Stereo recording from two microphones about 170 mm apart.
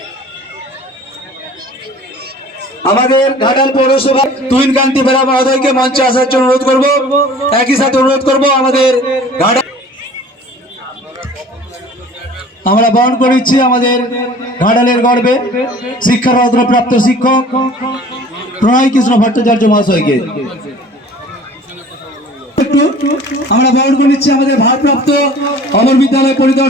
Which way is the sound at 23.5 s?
80° left.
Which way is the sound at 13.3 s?
50° left (ahead or behind).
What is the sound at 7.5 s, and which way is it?
A man's voice, 35° left (ahead or behind).